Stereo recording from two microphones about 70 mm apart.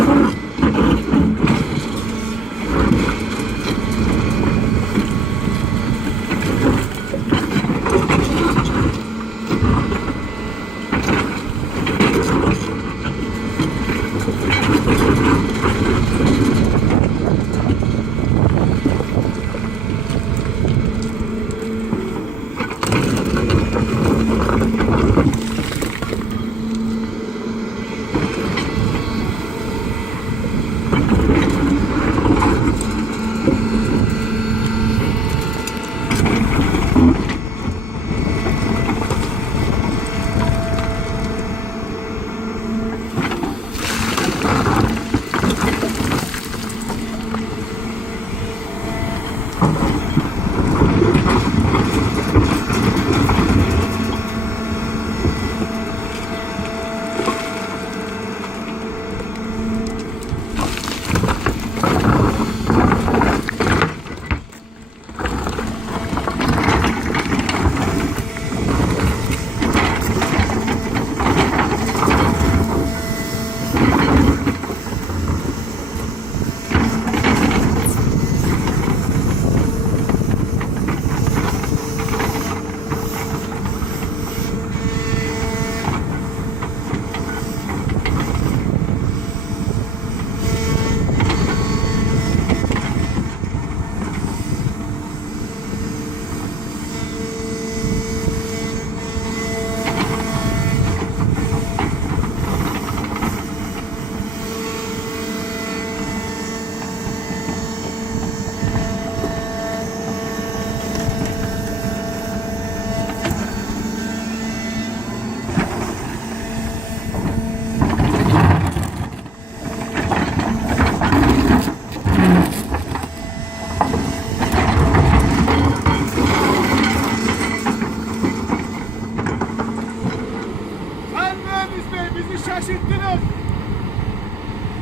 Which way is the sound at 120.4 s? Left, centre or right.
Centre.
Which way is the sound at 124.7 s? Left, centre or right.
Right.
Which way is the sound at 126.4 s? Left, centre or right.
Right.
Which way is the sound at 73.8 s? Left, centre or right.
Right.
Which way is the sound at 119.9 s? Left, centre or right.
Centre.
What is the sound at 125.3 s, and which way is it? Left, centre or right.
Clip-clop, right.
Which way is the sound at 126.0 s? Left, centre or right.
Right.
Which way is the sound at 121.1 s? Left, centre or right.
Right.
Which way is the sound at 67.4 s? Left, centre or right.
Centre.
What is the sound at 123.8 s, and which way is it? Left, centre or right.
Mechanisms, centre.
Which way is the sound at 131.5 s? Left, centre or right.
Centre.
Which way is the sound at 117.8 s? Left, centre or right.
Centre.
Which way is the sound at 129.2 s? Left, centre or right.
Centre.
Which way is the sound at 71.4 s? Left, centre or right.
Centre.